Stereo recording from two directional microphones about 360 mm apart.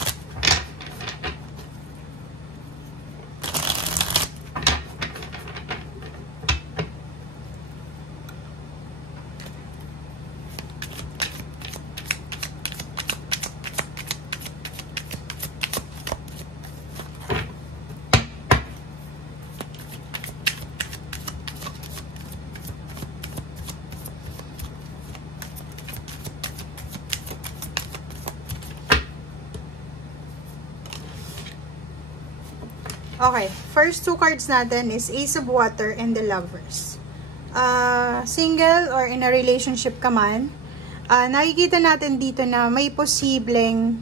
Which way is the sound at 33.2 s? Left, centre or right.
Centre.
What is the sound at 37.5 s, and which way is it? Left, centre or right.
A woman's voice, centre.